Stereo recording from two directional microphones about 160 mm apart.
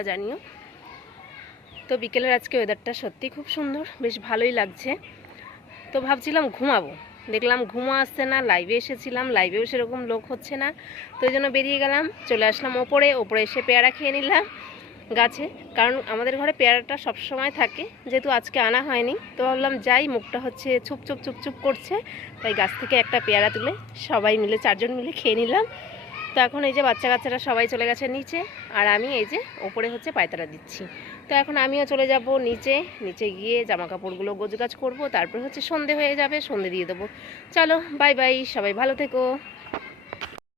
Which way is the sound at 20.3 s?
15° left (ahead or behind).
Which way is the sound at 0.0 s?
20° left (ahead or behind).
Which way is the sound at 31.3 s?
15° left (ahead or behind).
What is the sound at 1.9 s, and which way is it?
Speech, 10° left (ahead or behind).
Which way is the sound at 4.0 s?
10° left (ahead or behind).